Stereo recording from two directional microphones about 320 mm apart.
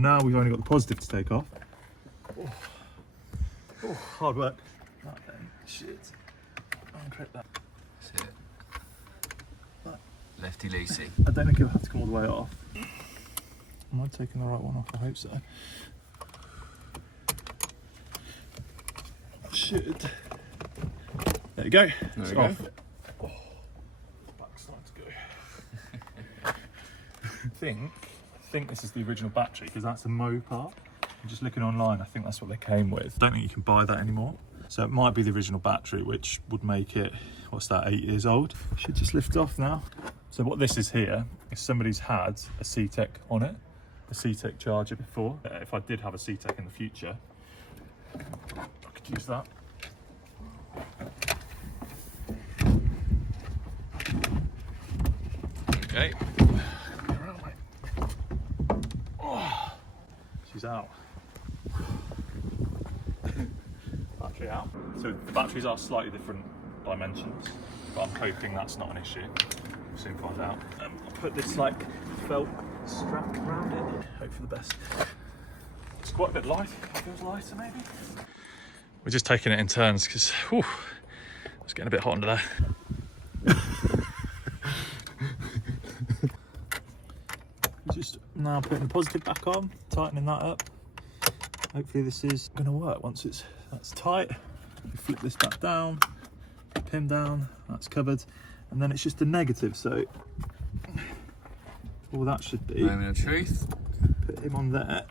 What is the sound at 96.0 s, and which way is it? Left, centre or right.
Computer keyboard, centre.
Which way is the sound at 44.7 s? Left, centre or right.
Centre.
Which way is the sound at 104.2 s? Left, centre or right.
Centre.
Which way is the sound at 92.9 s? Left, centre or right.
Centre.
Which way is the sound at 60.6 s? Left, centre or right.
Centre.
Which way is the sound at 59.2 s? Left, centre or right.
Centre.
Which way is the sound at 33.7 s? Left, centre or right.
Centre.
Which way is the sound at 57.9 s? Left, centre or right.
Centre.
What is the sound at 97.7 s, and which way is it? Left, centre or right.
Speech, centre.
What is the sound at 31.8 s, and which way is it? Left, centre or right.
Speech, centre.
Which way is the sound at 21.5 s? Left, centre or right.
Right.